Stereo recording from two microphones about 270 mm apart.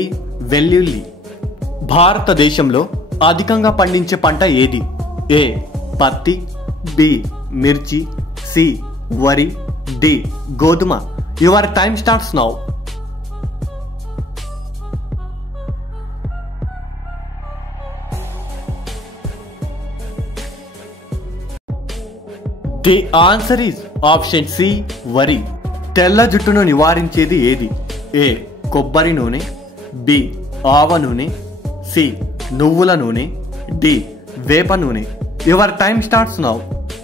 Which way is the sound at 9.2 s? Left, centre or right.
Centre.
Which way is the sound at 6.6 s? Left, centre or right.
Centre.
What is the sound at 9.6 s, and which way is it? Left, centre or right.
Music, centre.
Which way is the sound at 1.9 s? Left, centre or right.
Left.